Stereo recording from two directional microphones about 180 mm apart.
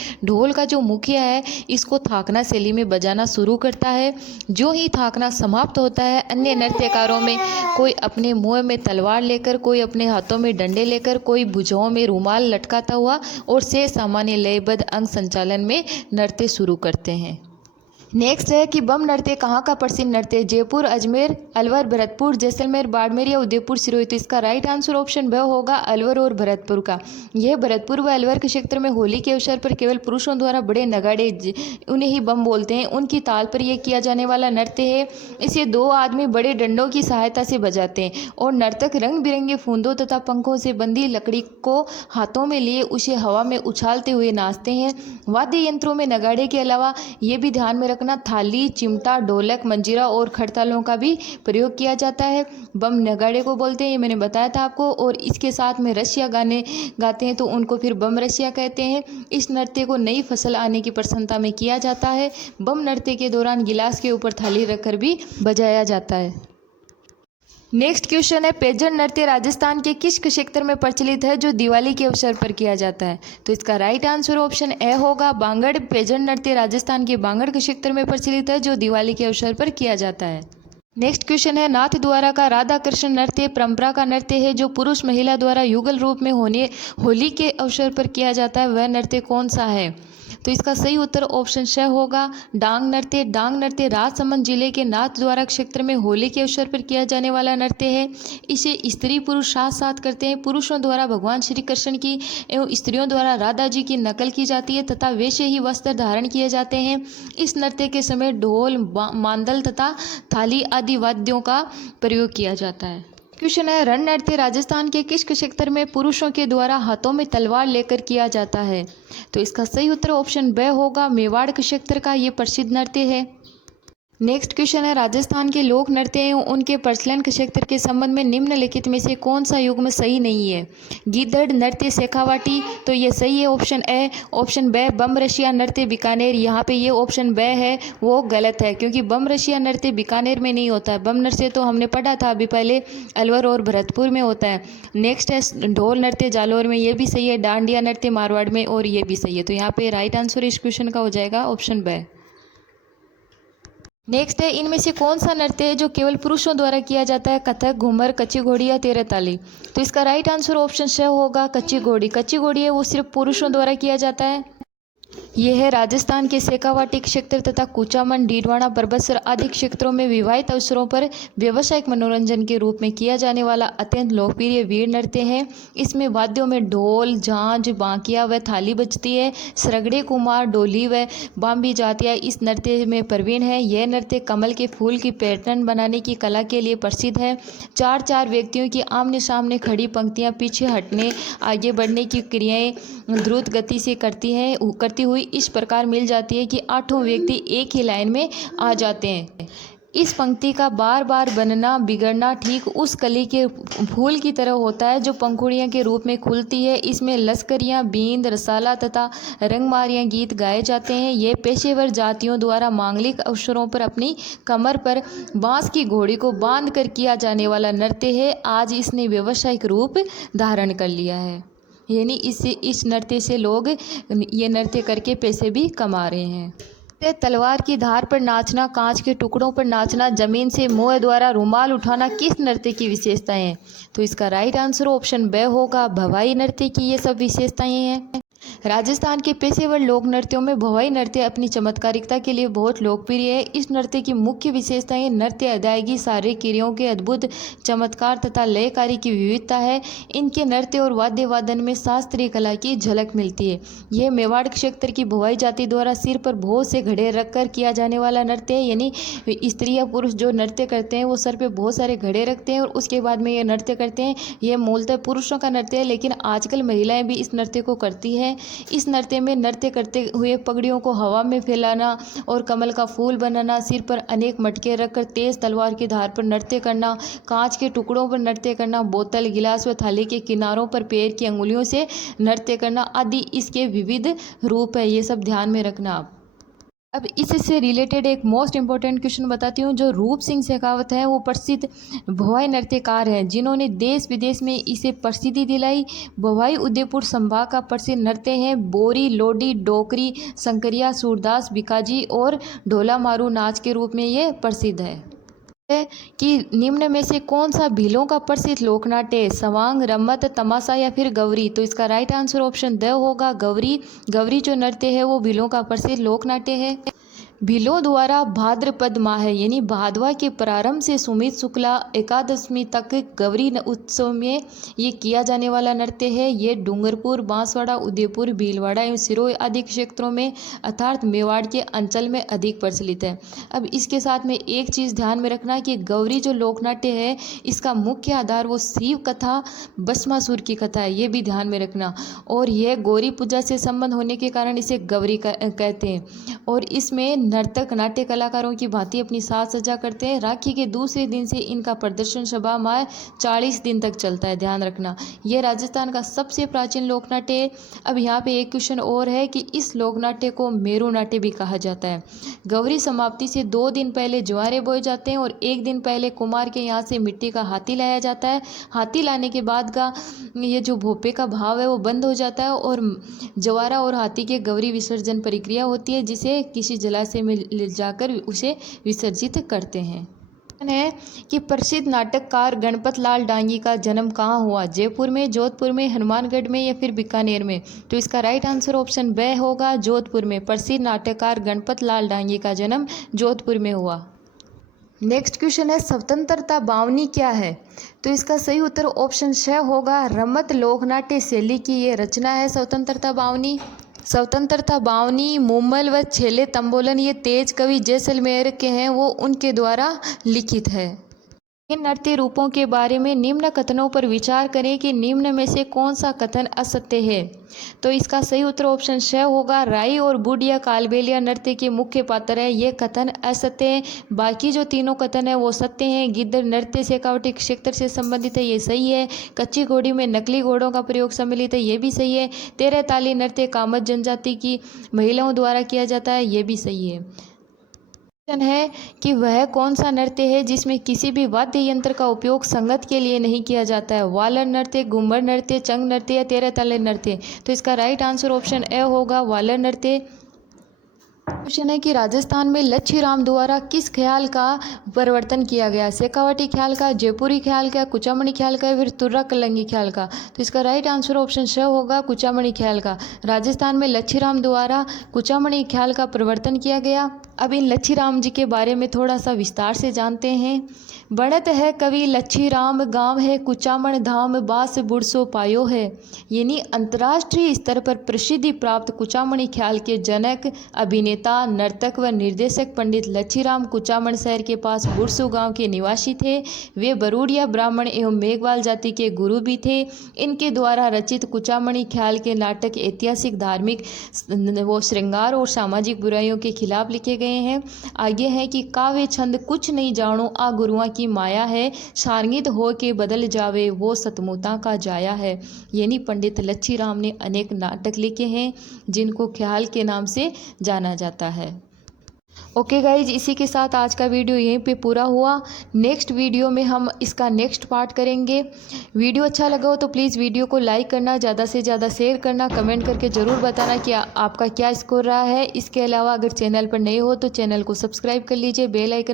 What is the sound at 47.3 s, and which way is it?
A woman's voice, 40° right (ahead or behind).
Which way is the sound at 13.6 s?
40° right (ahead or behind).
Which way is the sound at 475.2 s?
35° right (ahead or behind).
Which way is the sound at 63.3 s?
25° right (ahead or behind).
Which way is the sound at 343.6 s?
30° right (ahead or behind).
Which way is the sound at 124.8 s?
40° right (ahead or behind).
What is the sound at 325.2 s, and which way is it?
A woman's voice, 30° right (ahead or behind).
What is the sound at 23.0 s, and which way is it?
A woman's voice, 40° right (ahead or behind).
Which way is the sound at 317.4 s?
35° right (ahead or behind).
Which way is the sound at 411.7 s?
45° right (ahead or behind).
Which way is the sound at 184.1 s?
35° right (ahead or behind).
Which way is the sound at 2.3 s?
40° right (ahead or behind).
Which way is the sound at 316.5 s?
50° right (ahead or behind).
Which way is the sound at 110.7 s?
50° right (ahead or behind).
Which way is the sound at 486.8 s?
25° right (ahead or behind).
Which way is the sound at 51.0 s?
40° right (ahead or behind).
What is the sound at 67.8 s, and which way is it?
A woman's voice, 50° right (ahead or behind).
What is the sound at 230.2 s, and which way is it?
A woman's voice, 45° right (ahead or behind).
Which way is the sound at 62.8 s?
45° right (ahead or behind).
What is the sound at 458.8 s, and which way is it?
A woman's voice, 45° right (ahead or behind).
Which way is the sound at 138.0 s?
40° right (ahead or behind).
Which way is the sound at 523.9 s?
30° right (ahead or behind).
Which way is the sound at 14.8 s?
40° right (ahead or behind).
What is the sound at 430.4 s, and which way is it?
A woman's voice, 30° right (ahead or behind).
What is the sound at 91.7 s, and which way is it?
A woman's voice, 45° right (ahead or behind).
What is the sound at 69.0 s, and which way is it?
A woman's voice, 50° right (ahead or behind).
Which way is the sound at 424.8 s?
35° right (ahead or behind).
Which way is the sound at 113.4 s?
35° right (ahead or behind).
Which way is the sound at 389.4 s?
25° right (ahead or behind).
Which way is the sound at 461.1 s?
45° right (ahead or behind).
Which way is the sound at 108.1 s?
45° right (ahead or behind).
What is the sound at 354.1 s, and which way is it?
A woman's voice, 30° right (ahead or behind).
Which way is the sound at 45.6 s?
20° right (ahead or behind).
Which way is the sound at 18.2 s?
40° right (ahead or behind).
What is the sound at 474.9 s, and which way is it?
Speech, 45° right (ahead or behind).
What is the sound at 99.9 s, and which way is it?
A woman's voice, 55° right (ahead or behind).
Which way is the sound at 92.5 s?
40° right (ahead or behind).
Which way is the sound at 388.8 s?
45° right (ahead or behind).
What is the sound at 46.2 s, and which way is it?
Speech, 30° right (ahead or behind).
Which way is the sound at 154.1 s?
40° right (ahead or behind).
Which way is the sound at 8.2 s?
40° right (ahead or behind).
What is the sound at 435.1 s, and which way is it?
A woman's voice, 30° right (ahead or behind).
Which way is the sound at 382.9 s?
25° right (ahead or behind).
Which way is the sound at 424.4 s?
45° right (ahead or behind).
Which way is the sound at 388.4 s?
25° right (ahead or behind).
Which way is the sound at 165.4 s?
45° right (ahead or behind).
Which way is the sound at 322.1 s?
25° right (ahead or behind).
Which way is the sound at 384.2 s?
25° right (ahead or behind).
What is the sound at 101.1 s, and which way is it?
A woman's voice, 35° right (ahead or behind).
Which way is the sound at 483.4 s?
25° right (ahead or behind).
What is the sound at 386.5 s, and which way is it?
A woman's voice, 45° right (ahead or behind).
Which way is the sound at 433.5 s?
30° right (ahead or behind).